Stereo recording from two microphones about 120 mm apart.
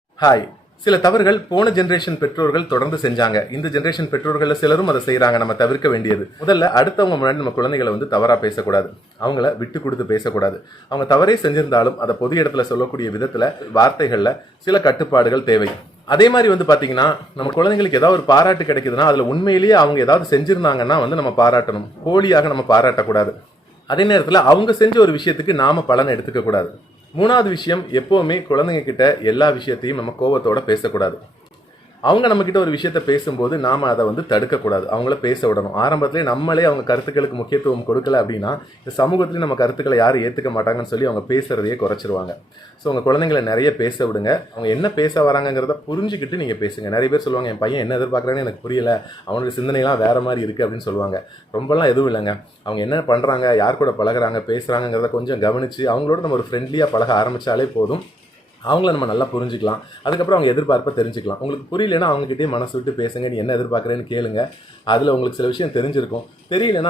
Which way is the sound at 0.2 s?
35° left (ahead or behind).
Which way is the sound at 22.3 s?
40° left (ahead or behind).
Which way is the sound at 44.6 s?
35° left (ahead or behind).